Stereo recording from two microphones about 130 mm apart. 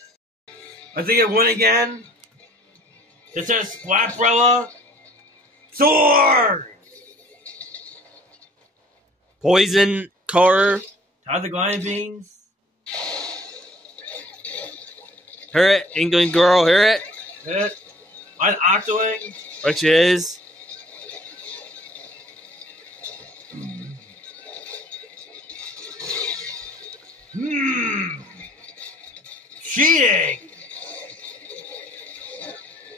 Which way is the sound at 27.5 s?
75° right (ahead or behind).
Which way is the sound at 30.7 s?
10° left (ahead or behind).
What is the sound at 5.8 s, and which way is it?
Speech, 90° right.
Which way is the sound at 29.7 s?
90° right.